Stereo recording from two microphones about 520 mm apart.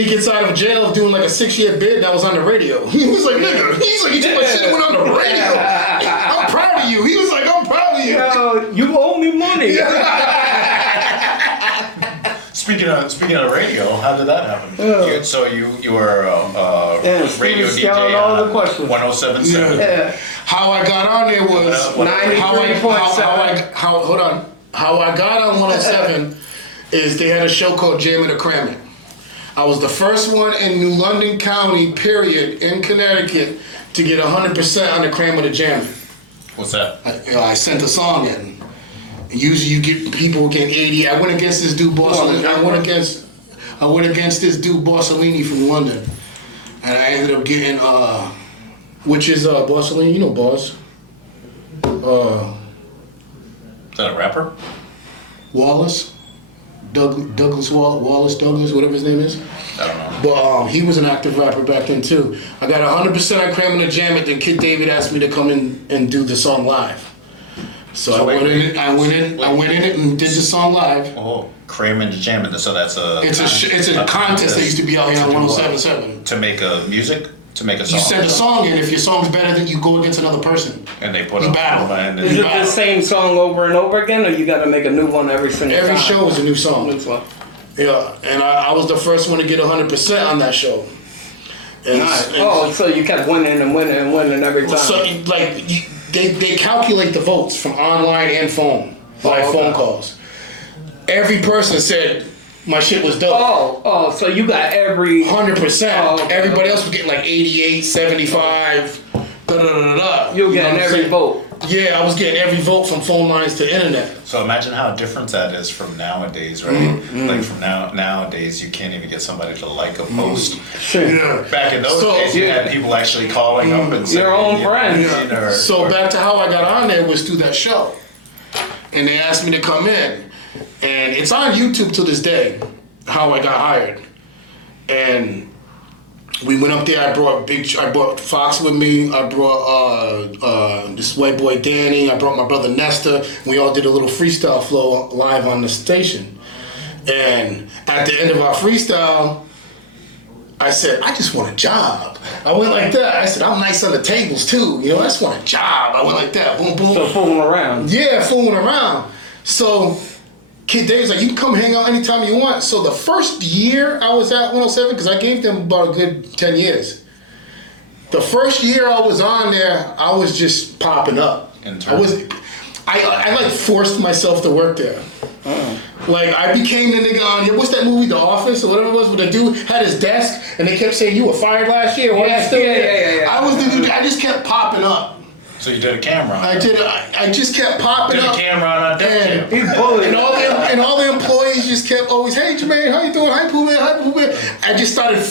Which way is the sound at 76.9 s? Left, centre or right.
Right.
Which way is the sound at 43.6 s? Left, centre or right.
Right.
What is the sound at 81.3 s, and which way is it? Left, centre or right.
Speech, right.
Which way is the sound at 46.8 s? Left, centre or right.
Right.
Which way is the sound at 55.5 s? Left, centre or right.
Right.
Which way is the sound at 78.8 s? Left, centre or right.
Right.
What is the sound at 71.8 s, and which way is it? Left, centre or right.
Speech, right.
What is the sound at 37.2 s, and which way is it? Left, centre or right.
A man's voice, right.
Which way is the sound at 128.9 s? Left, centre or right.
Right.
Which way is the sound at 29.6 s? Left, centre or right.
Right.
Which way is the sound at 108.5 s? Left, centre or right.
Right.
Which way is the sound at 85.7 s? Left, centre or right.
Right.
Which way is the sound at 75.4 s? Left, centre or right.
Right.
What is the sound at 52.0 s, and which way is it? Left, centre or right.
Speech, right.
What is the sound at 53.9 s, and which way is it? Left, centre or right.
Speech, right.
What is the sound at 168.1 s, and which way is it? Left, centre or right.
Speech, right.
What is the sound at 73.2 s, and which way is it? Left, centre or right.
A man's voice, right.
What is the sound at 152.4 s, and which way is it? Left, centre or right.
Speech, right.